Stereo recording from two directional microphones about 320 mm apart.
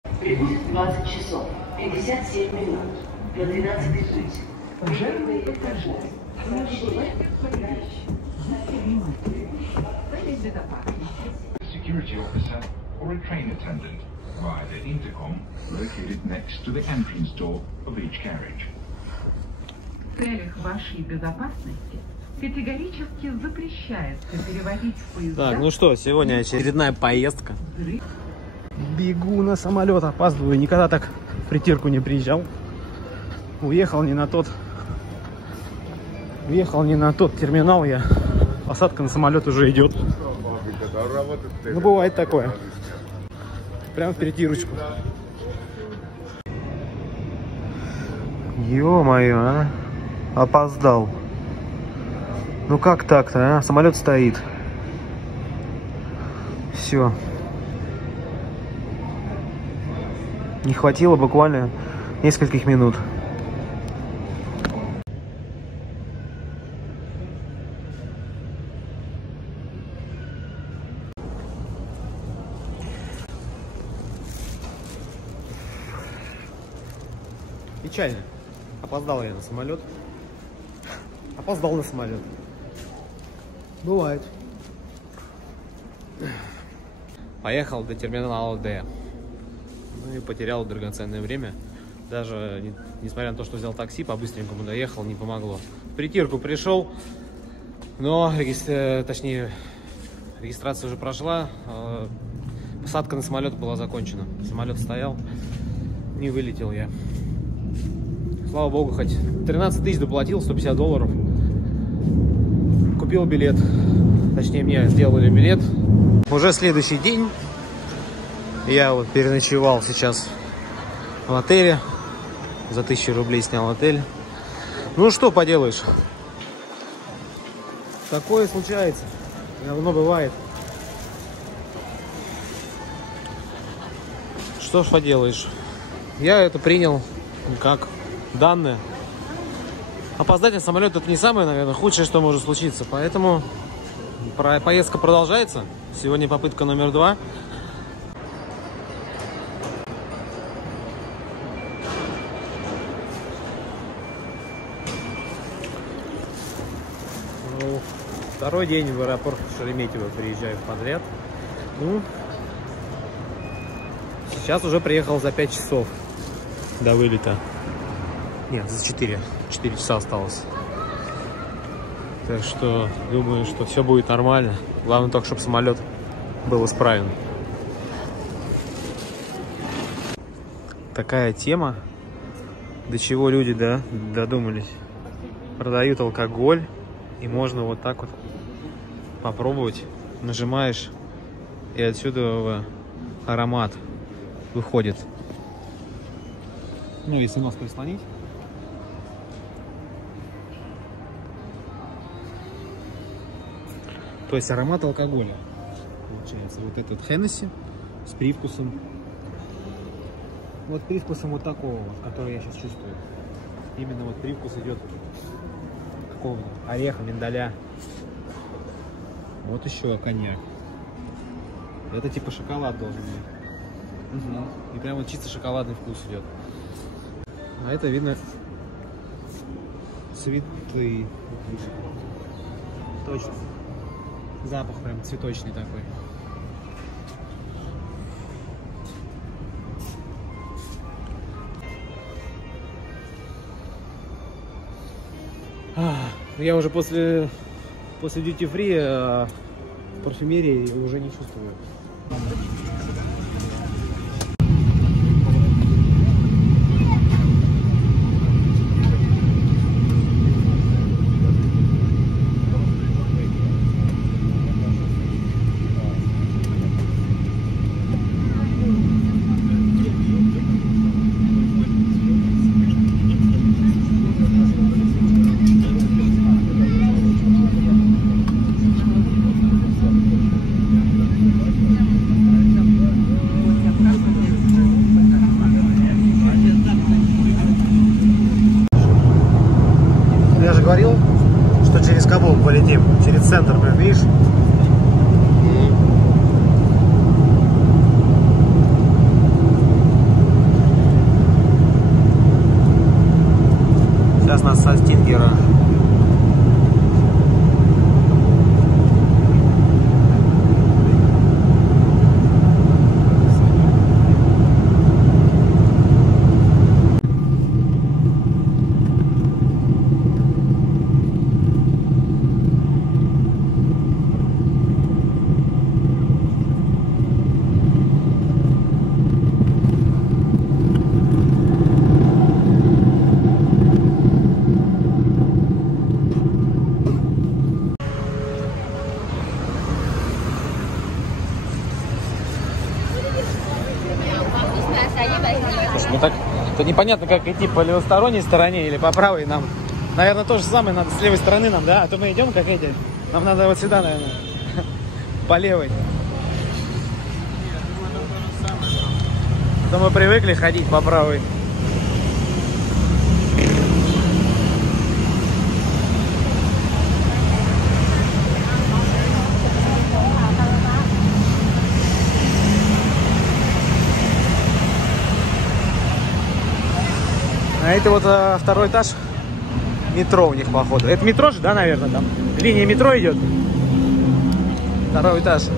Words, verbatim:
Прибудет в двадцать часов пятьдесят семь минут на двенадцатый путь. Пожарные этажи. Security officer or a train attendant via the intercom located next to the entrance door of each carriage. В целях вашей безопасности категорически запрещается переводить в поезда. Так, ну что, сегодня очередная поездка. Бегу на самолет, опаздываю. Никогда так в притирку не приезжал. Уехал не на тот. Уехал не на тот терминал я. Посадка на самолет уже идет. Ну, бывает такое. Прям в притирочку. Ё-моё, а? Опоздал. Ну как так-то, а? Самолет стоит. Все. Не хватило буквально нескольких минут. Печально. Опоздал я на самолет. Опоздал на самолет. Бывает. Поехал до терминала Д. Ну и потерял драгоценное время. Даже несмотря на то, что взял такси, по-быстренькому доехал, не помогло. В притирку пришел, но регистр... точнее регистрация уже прошла. Посадка на самолет была закончена. Самолет стоял, не вылетел я. Слава богу, хоть тринадцать тысяч доплатил, сто пятьдесят долларов. Купил билет. Точнее, мне сделали билет. Уже следующий день. Я вот переночевал сейчас в отеле. За тысячу рублей снял отель. Ну что поделаешь. Такое случается. Давно бывает. Что ж поделаешь. Я это принял как данное. Опоздать на самолет — это не самое, наверное, худшее, что может случиться. Поэтому поездка продолжается. Сегодня попытка номер два. Ну, второй день в аэропорт Шереметьево приезжаю подряд. Ну, сейчас уже приехал за пять часов до вылета. Нет, за четыре. четыре часа осталось. Так что думаю, что все будет нормально. Главное только, чтобы самолет был исправен. Такая тема. До чего люди, да, додумались. Продают алкоголь. И можно вот так вот попробовать. Нажимаешь. И отсюда аромат выходит. Ну, если нос прислонить. То есть аромат алкоголя получается. Вот этот Хеннесси с привкусом. Вот привкусом вот такого вот, который я сейчас чувствую. Именно вот привкус идет какого-то ореха, миндаля. Вот еще коньяк. Это типа шоколад должен быть. Угу. И прям вот чисто шоколадный вкус идет. А это видно цветы. Точно. Запах прям цветочный такой. Я уже после, после duty free а, в парфюмерии уже не чувствую. Я же говорил, что через Кабул полетим, через центр, прям, видишь? Сейчас нас со Стингера Ну так, это непонятно, как идти по левосторонней стороне или по правой нам. Наверное, то же самое, надо с левой стороны нам, да? А то мы идем как эти. Нам надо вот сюда, наверное, по левой. А то мы привыкли ходить по правой. А это вот а, второй этаж метро у них, походу. Это метро же, да, наверное, там? Линия метро идет. Второй этаж.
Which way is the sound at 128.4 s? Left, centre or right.
Centre.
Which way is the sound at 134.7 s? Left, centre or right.
Centre.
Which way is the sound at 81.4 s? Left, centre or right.
Centre.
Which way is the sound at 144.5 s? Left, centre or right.
Centre.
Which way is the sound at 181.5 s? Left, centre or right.
Centre.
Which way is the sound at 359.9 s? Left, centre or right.
Centre.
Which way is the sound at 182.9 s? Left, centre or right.
Centre.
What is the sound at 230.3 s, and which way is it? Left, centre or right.
Speech, right.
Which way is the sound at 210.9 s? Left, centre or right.
Centre.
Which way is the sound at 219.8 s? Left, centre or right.
Right.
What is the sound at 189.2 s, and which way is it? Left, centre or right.
Speech, centre.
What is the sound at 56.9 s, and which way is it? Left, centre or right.
Speech, centre.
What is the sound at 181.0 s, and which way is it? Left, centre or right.
A man's voice, centre.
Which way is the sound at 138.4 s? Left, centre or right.
Centre.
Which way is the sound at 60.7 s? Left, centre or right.
Centre.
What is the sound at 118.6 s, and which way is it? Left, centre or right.
Speech, centre.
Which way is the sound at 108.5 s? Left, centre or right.
Centre.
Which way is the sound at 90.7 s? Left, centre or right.
Centre.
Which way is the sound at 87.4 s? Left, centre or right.
Centre.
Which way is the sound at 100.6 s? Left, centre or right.
Centre.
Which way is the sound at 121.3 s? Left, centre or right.
Centre.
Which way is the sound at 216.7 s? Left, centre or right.
Centre.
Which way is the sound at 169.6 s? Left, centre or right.
Centre.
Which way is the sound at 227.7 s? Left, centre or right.
Centre.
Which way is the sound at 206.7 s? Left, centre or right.
Centre.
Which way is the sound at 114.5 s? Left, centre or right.
Centre.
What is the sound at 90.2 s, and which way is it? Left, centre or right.
Speech, centre.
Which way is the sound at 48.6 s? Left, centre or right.
Centre.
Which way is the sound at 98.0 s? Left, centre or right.
Centre.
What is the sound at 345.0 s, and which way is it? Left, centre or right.
Speech, left.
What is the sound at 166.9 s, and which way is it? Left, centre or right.
Speech, left.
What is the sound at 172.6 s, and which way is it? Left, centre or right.
A man's voice, centre.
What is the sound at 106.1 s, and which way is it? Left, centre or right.
Speech, centre.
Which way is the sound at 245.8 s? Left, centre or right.
Centre.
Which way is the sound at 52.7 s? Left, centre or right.
Centre.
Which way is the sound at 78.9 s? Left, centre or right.
Centre.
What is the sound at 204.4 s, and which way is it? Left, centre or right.
Speech, centre.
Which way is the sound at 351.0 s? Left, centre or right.
Left.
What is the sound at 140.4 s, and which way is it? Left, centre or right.
Speech, centre.